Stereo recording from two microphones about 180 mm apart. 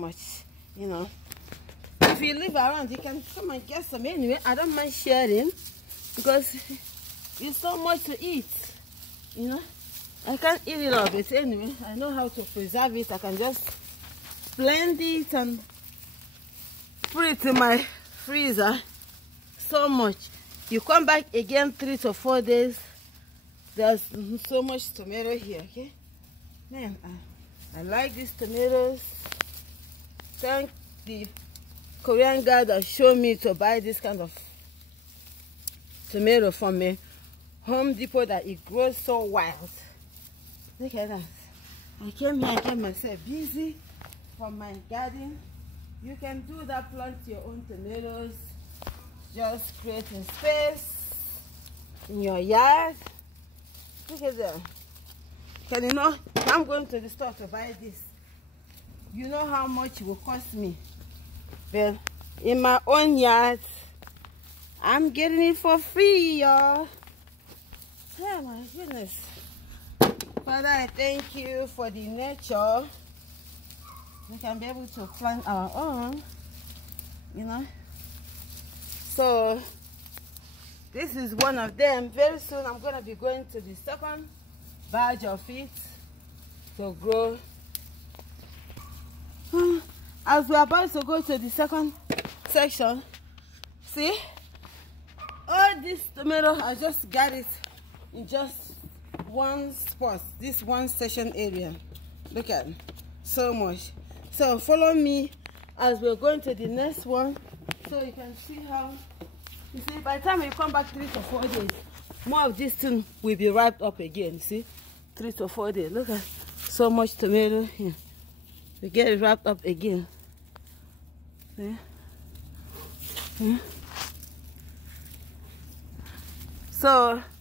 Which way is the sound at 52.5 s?
30° left (ahead or behind).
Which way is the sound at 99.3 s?
55° left (ahead or behind).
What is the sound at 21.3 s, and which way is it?
Speech, centre (ahead or behind).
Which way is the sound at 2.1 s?
65° left (ahead or behind).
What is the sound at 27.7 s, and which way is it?
Speech, 65° left (ahead or behind).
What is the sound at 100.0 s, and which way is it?
Speech, 75° left (ahead or behind).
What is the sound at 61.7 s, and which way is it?
Speech, 40° left (ahead or behind).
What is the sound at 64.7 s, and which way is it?
Speech, 50° left (ahead or behind).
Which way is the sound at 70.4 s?
75° left (ahead or behind).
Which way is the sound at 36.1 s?
60° left (ahead or behind).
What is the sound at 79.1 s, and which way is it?
Speech, 55° left (ahead or behind).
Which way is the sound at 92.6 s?
50° left (ahead or behind).